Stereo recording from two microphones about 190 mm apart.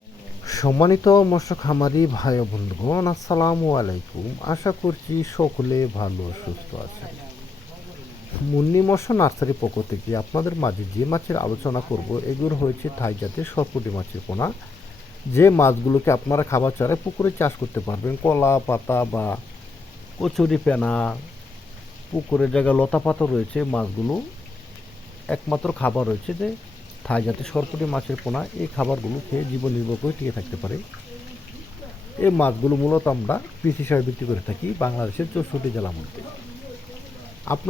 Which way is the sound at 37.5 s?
15° left (ahead or behind).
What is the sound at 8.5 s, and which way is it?
Speech, 15° left (ahead or behind).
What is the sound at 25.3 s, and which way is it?
Speech, 5° left (ahead or behind).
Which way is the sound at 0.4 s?
20° left (ahead or behind).